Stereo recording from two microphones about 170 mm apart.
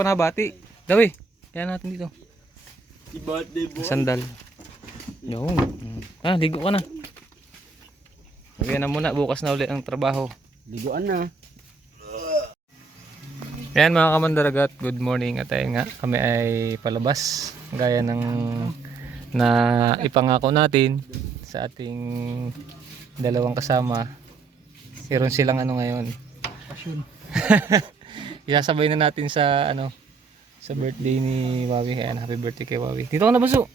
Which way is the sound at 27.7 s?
30° right (ahead or behind).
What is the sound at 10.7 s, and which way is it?
Speech, 50° right (ahead or behind).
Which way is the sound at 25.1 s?
20° right (ahead or behind).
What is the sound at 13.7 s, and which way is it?
Speech, 5° left (ahead or behind).